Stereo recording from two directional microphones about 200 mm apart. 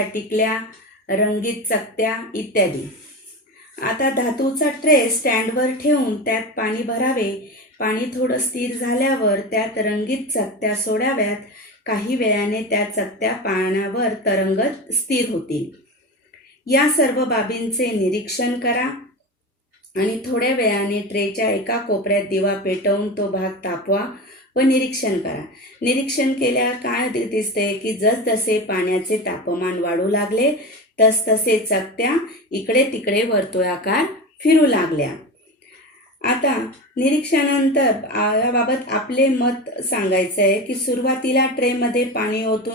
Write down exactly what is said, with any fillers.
टिकल्या, रंगीत चकत्या इत्यादी। आता धातूचा ट्रे स्टँडवर ठेवून त्यात पाणी भरावे। पाणी थोडं स्थिर झाल्यावर त्यात रंगीत चकत्या सोडाव्यात। काही वेळाने त्या चकत्या पाण्यावर तरंगत स्थिर होतील। या सर्व बाबींचे निरीक्षण करा आणि थोड्या वेळाने ट्रेच्या एका कोपऱ्यात दिवा पेटवून तो भाग तापवा व निरीक्षण करा। निरीक्षण केल्यावर काय दिसते की जसजसे पाण्याचे तापमान वाढू लागले तसतसे चकत्या इकडे तिकडे वर्तुळाकार फिरू लागल्या। आता निरीक्षणानंतर याबाबत आपले मत सांगायचे आहे की सुरुवातीला ट्रेमध्ये पाणी ओतून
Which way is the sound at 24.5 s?
50° left (ahead or behind).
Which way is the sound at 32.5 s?
50° left (ahead or behind).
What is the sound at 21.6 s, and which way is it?
A woman's voice, 50° left (ahead or behind).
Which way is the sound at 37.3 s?
55° left (ahead or behind).